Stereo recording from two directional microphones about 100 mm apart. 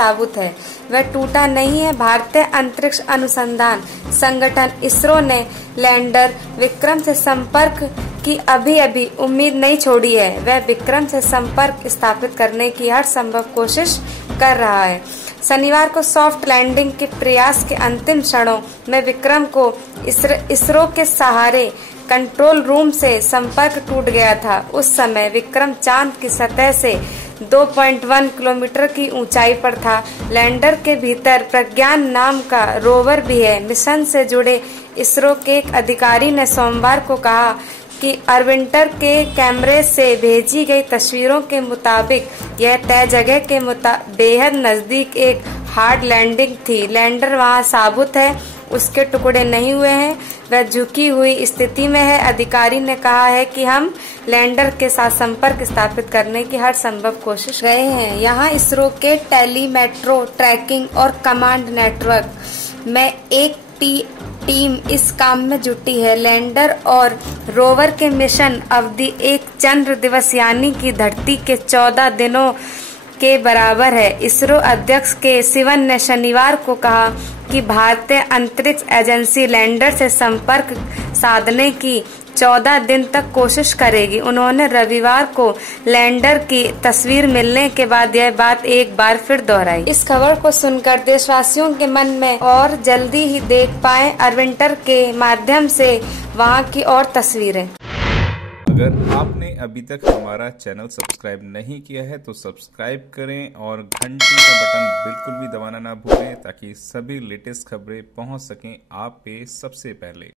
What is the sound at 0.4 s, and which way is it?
A woman's voice, 40° left (ahead or behind).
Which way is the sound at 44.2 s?
25° left (ahead or behind).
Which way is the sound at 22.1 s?
30° left (ahead or behind).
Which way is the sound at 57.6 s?
45° left (ahead or behind).